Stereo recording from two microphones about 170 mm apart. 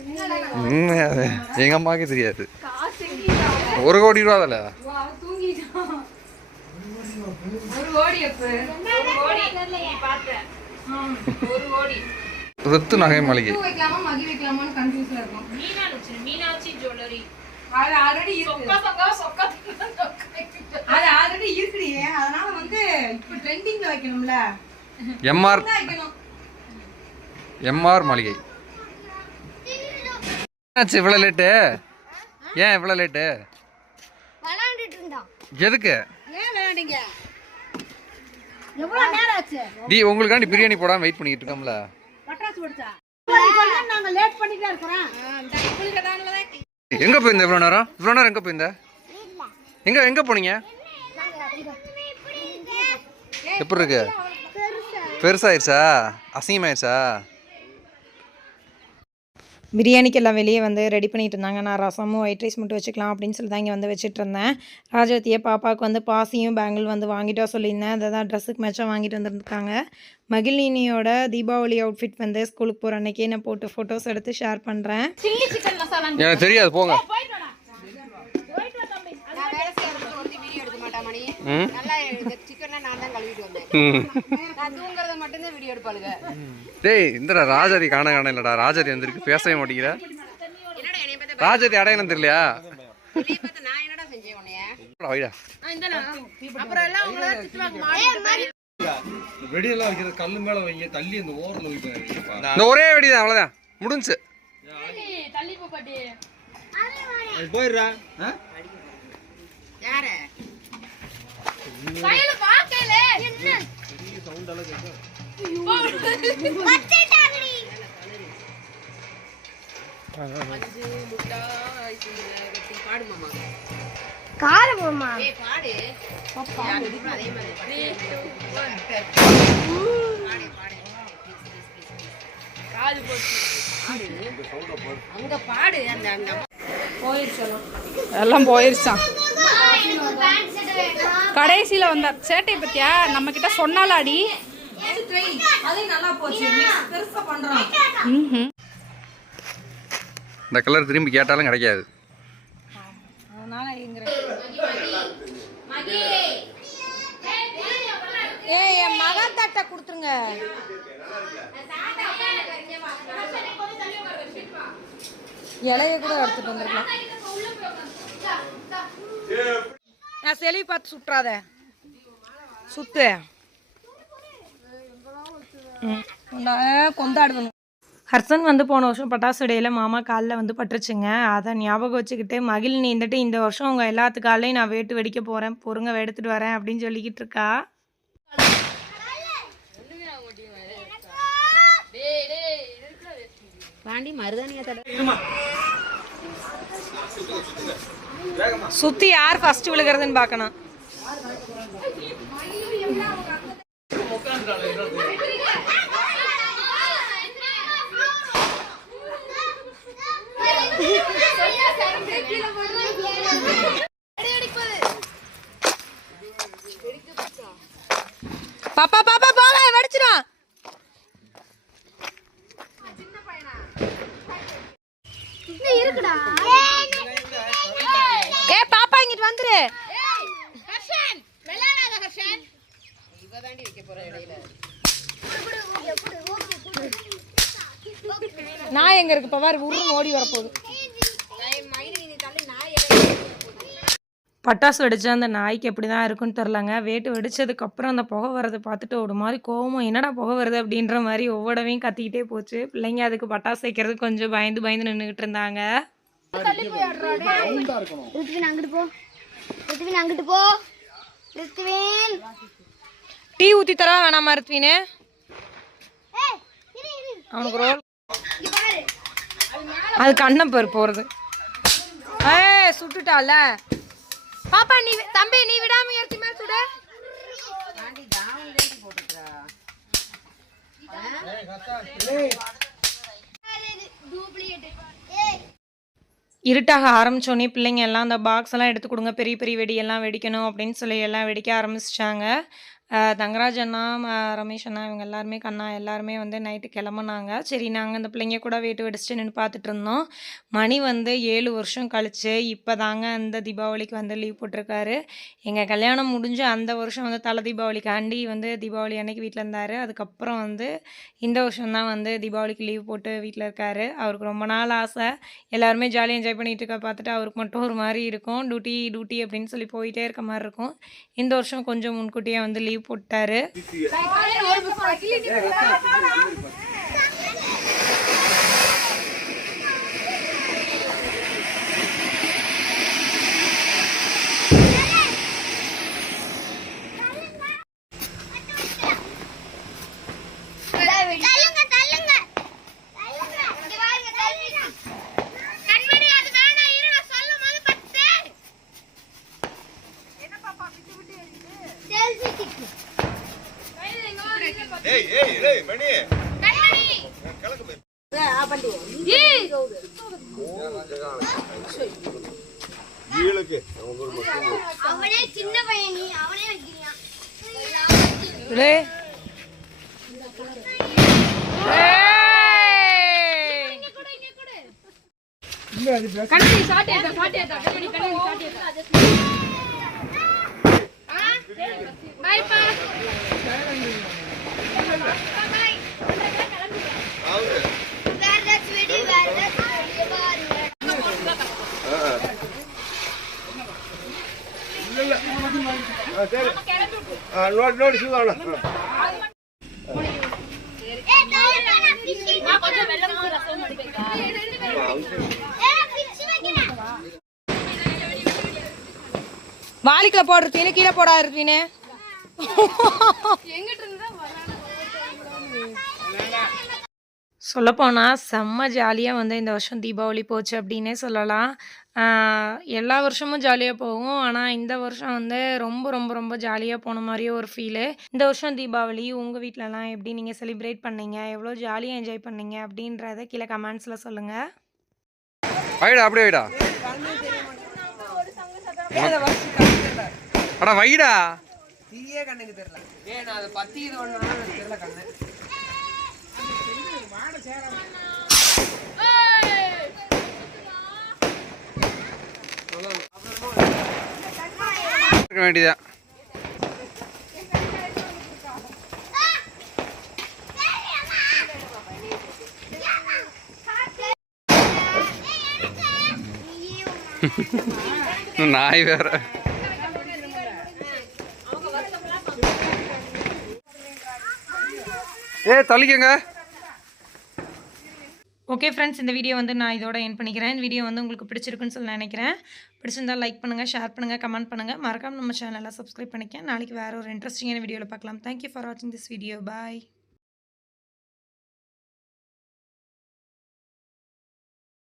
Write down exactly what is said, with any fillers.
எங்க அம்மாவுக்கே தெரியாது. ஒரு கோடி ரூபா அதில் ரித்து நகை மளிகை. எம்ஆர் எம்ஆர் மளிகை. என்னாச்சு இவ்வளோ லேட்டு? ஏன் இவ்வளோ லேட்டு? எதுக்கு? டி உங்களுக்காண்டி பிரியாணி போடாம வெயிட் பண்ணிட்டு இருக்கோம்ல. எங்க போயிருந்த இவ்வளோ நேரம்? இவ்வளோ நேரம் எங்க போயிருந்த? எங்க எங்க போனீங்க? எப்படி இருக்கு? பெருசாயிருச்சா? அசிங்கமாயிருச்சா? பிரியாணிக்கு எல்லாம் வெளியே வந்து ரெடி பண்ணிகிட்டு இருந்தாங்க. நான் ரசமும் ஒயிட் ரைஸ் மட்டும் வச்சுக்கலாம் அப்படின்னு சொல்லி தான் இங்கே வந்து வச்சுட்டு இருந்தேன். ராஜவதியை பாப்பாவுக்கு வந்து பாசியும் பேங்கிள் வந்து வாங்கிட்டா சொல்லியிருந்தேன். அதை தான் ட்ரெஸ்ஸுக்கு மேட்சாக வாங்கிட்டு வந்துருக்காங்க. மகிழினியோட தீபாவளி அவுட்ஃபிட் வந்து ஸ்கூலுக்கு போகிற அன்றைக்கே நான் போட்டு ஃபோட்டோஸ் எடுத்து ஷேர் பண்ணுறேன். எனக்கு தெரியாது போங்க. டேய் இந்தடா ராஜதி காண காண இல்லடா. ராஜதி வந்திருக்கு, பேசவே மாட்டேங்கிற. ராஜதி அடையாளம் தெரியலையா? வெடியெல்லாம் வைக்கிறது கல்லு மேல வைங்க, தள்ளி இந்த ஓரல வைக்க. இந்த ஒரே வெடிதான், அவ்வளவுதான், முடிஞ்சு. போயிடுறா. யாரு கையில பாக்கல என்ன பெரிய சவுண்ட் எல்லாம் கேக்குது. பச்சட்டாகடி அஞ்சு முட்டாய் கட்டி பாடு மாமா. கால மாமா. ஏய் பாடு. பாப்பா அதே மாதிரி பாடு. பாடு பாடு. காது போட்டு பாடு. அந்த சவுண்ட பாடு. அங்க பாடு. அந்த அந்த போயிடுச்சலாம். எல்லாம் போயிடுச்சாம். கடைசியில் வந்த சேட்டை பத்தியா நம்ம கிட்ட சொன்னாலாடி. இந்த கலர் திரும்பி கேட்டாலும் கிடைக்காது. என் மகன் தட்டை கொடுத்துருங்க. இலைய கூட எடுத்துட்டு வந்துருக்கலாம். நான் செலவி பார்த்து சுட்டுறாத சுத்து கொண்டாடுவேன். ஹர்ஷன் வந்து போன வருஷம் பட்டாசு இடையில மாமா காலில் வந்து பட்டுருச்சுங்க. அதை ஞாபகம் வச்சுக்கிட்டு மகிழினி இருந்துட்டு இந்த வருஷம் உங்கள் எல்லாத்து காலையும் நான் வேட்டு வெடிக்க போகிறேன், பொறுங்க எடுத்துட்டு வரேன் அப்படின்னு சொல்லிக்கிட்டு இருக்கா. சுத்தி யார் ஃபர்ஸ்ட் விழுகிறதுன்னு பார்க்கணும். பாப்பா பாப்பா போக வெடிச்சிடும். இருக்குடா. ஏ பாப்பா இங்கிட்டு வந்துரு. ஏய் ஹர்ஷன் வெளாடாத ஹர்ஷன். இவ தாண்டி வைக்க போற இடையில. நான் எங்க இருக்கு பாரு, உருன்னு ஓடி வர போகுது. பட்டாசு வெடிச்சா அந்த நாய்க்கு எப்படி தான் இருக்குன்னு தெரிலங்க. வேட்டு வெடிச்சதுக்கப்புறம் அந்த புகை வரதை பார்த்துட்டு ஒரு மாதிரி கோவமும் என்னடா புகை வருது அப்படின்ற மாதிரி ஒவ்வொடவையும் கத்திக்கிட்டே போச்சு. பிள்ளைங்க அதுக்கு பட்டாசு வைக்கிறது கொஞ்சம் பயந்து பயந்து நின்றுக்கிட்டு இருந்தாங்க. அங்கிட்டு போ, அங்கிட்டு போ. டீ ஊற்றி தரா வேணாமா ரித்வினே? அவனுக்கு ரோல் அது கண்ணப்பர் போகிறது. ஏ சுட்டுட்டால பாப்பா. நீ தம்பி நீ விடாம ஏற்றி மேலே சுட. இருட்டாக ஆரம்பித்தோடனே பிள்ளைங்க எல்லாம் அந்த பாக்ஸ் எல்லாம் எடுத்து கொடுங்க, பெரிய பெரிய வெடியெல்லாம் வெடிக்கணும் அப்படின்னு சொல்லி எல்லாம் வெடிக்க ஆரம்பிச்சிட்டாங்க. தங்கராஜ் அண்ணா, ரமேஷ் அண்ணா, இவங்க எல்லாருமே கண்ணா எல்லாருமே வந்து நைட்டு கிளம்புனாங்க. சரி நாங்கள் அந்த பிள்ளைங்க கூட வீட்டு வெடிச்சுட்டு நின்று பார்த்துட்டு இருந்தோம். மணி வந்து ஏழு வருஷம் கழிச்சு இப்போ தாங்க அந்த தீபாவளிக்கு வந்து லீவ் போட்டிருக்காரு. எங்கள் கல்யாணம் முடிஞ்சு அந்த வருஷம் வந்து தலை தீபாவளிக்காண்டி வந்து தீபாவளி அன்னைக்கு வீட்டில் இருந்தார். அதுக்கப்புறம் வந்து இந்த வருஷம்தான் வந்து தீபாவளிக்கு லீவ் போட்டு வீட்டில் இருக்கார். அவருக்கு ரொம்ப நாள் ஆசை. எல்லாருமே ஜாலியாக என்ஜாய் பண்ணிகிட்டு இருக்க பார்த்துட்டு அவருக்கு மட்டும் ஒரு மாதிரி இருக்கும். டியூட்டி டியூட்டி அப்படின்னு சொல்லி போயிட்டே இருக்க மாதிரி இருக்கும். இந்த வருஷம் கொஞ்சம் முன்கூட்டியே வந்து லீவ் போட்டாரு. ನೋಡಿ ಶಿವಣ್ಣ வாளிக்குள்ள போடுறீனே, கீழே போடாது இருக்கீனே. சொல்லப்போனால் செம்ம ஜாலியாக வந்து இந்த வருஷம் தீபாவளி போச்சு அப்படின்னே சொல்லலாம். எல்லா வருஷமும் ஜாலியாக போகும், ஆனால் இந்த வருஷம் வந்து ரொம்ப ரொம்ப ரொம்ப ஜாலியாக போன மாதிரியே ஒரு ஃபீலு. இந்த வருஷம் தீபாவளி உங்கள் வீட்டிலலாம் எப்படி நீங்கள் செலிப்ரேட் பண்ணீங்க, எவ்வளோ ஜாலியாக என்ஜாய் பண்ணீங்க அப்படின்றத கீழே கமெண்ட்ஸில் சொல்லுங்கள். அப்படியே வைடா அடா வைடா தீயே கண்ணுக்கு தெரியல. ஏ நான் அத பத்தி இது ஒண்ணா தெரியல கண்ணு. மாட சேரா ஏய் சொல்லுங்க வேண்டியதா. நாய் வேற ஏ தள்ளிக்கங்க. ஓகே ஃப்ரெண்ட்ஸ், இந்த வீடியோ வந்து நான் இதோட எண்ட் பண்ணிக்கிறேன். இந்த வீடியோ வந்து உங்களுக்கு பிடிச்சிருக்குன்னு சொல்லி நினைக்கிறேன். பிடிச்சிருந்தால் லைக் பண்ணுங்கள், ஷேர் பண்ணுங்கள், கமெண்ட் பண்ணுங்கள். மறக்காமல் நம்ம சேனலை சப்ஸ்கிரைப் பண்ணிக்க. நாளைக்கு வேறு ஒரு இன்ட்ரெஸ்டிங்கான வீடியோவில் பார்க்கலாம். தேங்க்யூ ஃபார் வாட்சிங் திஸ் வீடியோ. பாய்.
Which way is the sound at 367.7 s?
60° right (ahead or behind).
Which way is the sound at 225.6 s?
90° right.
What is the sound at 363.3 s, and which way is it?
Speech, 30° left (ahead or behind).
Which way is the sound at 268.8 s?
10° right (ahead or behind).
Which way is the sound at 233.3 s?
75° left (ahead or behind).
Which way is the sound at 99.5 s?
90° left.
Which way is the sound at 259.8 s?
10° right (ahead or behind).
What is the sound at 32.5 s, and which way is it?
Speech, centre (ahead or behind).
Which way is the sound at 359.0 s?
Centre (ahead or behind).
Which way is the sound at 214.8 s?
5° left (ahead or behind).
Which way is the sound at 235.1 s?
60° left (ahead or behind).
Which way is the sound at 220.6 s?
5° left (ahead or behind).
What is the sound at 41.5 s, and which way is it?
A man's voice, 25° left (ahead or behind).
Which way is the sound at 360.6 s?
30° right (ahead or behind).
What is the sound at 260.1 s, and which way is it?
A child's voice, 20° right (ahead or behind).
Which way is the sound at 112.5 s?
70° left (ahead or behind).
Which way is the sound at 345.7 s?
90° left.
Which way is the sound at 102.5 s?
10° left (ahead or behind).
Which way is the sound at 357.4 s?
45° left (ahead or behind).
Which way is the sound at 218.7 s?
20° left (ahead or behind).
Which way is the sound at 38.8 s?
5° right (ahead or behind).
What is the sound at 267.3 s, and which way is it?
Speech, 15° left (ahead or behind).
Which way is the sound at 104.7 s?
65° left (ahead or behind).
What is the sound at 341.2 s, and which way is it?
Children playing, 85° left.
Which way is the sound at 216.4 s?
Centre (ahead or behind).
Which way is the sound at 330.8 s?
15° right (ahead or behind).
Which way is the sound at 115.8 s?
60° left (ahead or behind).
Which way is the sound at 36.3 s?
55° left (ahead or behind).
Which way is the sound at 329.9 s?
55° right (ahead or behind).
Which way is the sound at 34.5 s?
10° left (ahead or behind).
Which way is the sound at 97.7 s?
45° left (ahead or behind).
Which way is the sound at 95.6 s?
90° left.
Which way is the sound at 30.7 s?
5° right (ahead or behind).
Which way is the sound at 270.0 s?
5° left (ahead or behind).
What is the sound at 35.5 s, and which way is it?
Speech, 10° right (ahead or behind).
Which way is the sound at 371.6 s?
5° right (ahead or behind).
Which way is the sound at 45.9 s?
90° left.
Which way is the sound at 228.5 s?
5° left (ahead or behind).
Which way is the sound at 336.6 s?
40° right (ahead or behind).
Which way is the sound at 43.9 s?
5° left (ahead or behind).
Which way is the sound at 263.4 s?
10° left (ahead or behind).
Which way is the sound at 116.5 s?
30° left (ahead or behind).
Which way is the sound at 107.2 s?
85° left.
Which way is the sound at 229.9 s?
50° left (ahead or behind).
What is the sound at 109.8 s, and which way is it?
Speech, 90° left.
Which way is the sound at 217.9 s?
Centre (ahead or behind).